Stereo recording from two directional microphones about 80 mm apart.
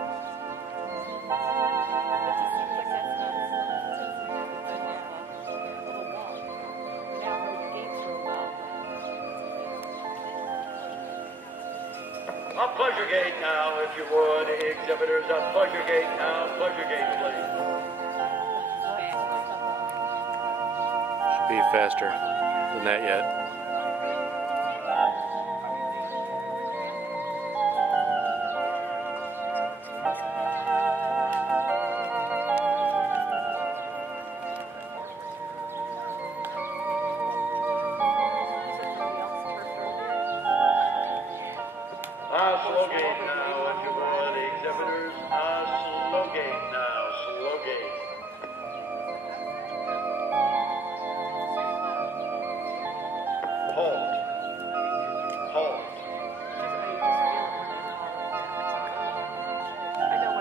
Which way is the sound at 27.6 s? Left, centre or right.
Right.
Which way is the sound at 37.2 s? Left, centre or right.
Right.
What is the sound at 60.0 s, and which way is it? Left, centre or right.
Music, right.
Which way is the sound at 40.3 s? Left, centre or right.
Right.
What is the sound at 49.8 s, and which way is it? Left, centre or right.
Music, right.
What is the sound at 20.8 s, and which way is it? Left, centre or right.
Music, right.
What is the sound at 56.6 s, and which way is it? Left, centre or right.
Music, right.